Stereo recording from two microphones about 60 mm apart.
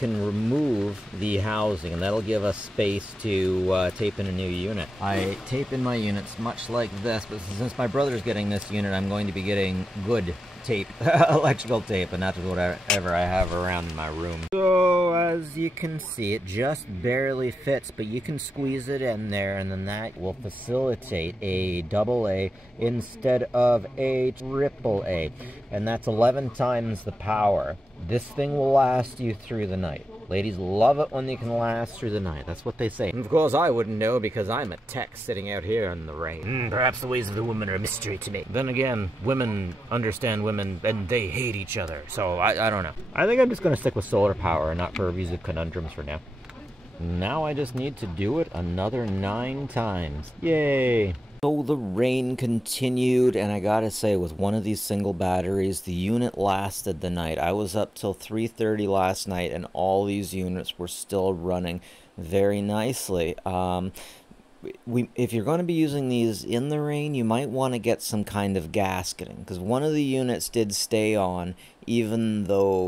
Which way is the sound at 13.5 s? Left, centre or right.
Right.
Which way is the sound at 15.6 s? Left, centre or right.
Right.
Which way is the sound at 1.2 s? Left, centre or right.
Centre.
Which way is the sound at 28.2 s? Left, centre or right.
Centre.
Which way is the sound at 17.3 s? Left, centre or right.
Right.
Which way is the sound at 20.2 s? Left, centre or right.
Right.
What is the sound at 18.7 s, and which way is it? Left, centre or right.
Speech, right.